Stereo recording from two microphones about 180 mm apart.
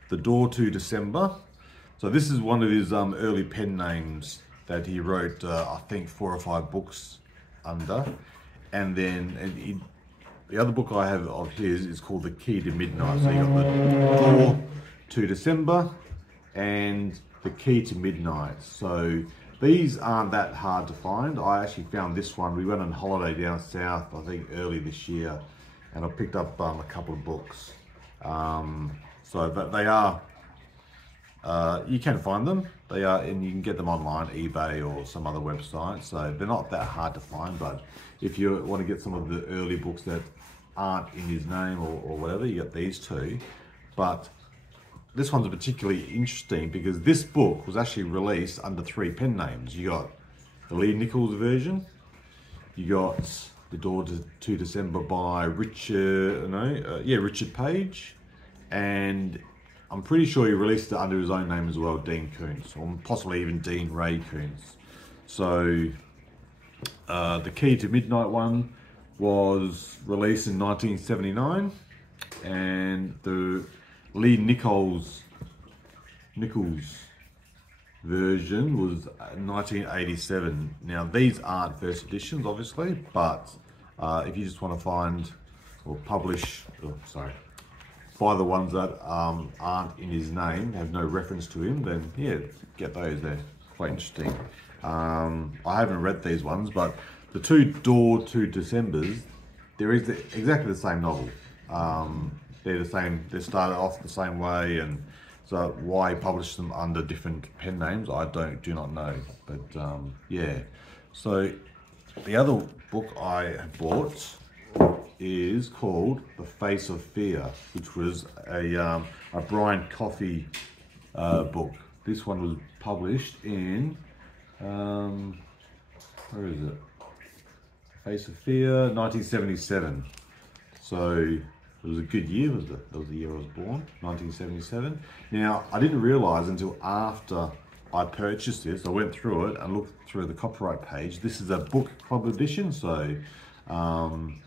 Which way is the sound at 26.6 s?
5° right (ahead or behind).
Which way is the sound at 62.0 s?
5° left (ahead or behind).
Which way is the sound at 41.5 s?
5° left (ahead or behind).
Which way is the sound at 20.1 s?
15° left (ahead or behind).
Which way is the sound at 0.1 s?
5° right (ahead or behind).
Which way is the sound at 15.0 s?
Centre (ahead or behind).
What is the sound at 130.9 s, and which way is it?
Speech, 5° left (ahead or behind).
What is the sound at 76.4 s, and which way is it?
Speech, 15° left (ahead or behind).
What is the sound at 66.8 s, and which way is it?
Speech, centre (ahead or behind).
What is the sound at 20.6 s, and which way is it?
Speech, 5° left (ahead or behind).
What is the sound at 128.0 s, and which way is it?
Speech, 10° left (ahead or behind).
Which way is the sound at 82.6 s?
Centre (ahead or behind).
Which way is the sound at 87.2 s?
5° left (ahead or behind).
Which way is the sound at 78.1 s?
10° left (ahead or behind).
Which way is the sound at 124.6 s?
5° left (ahead or behind).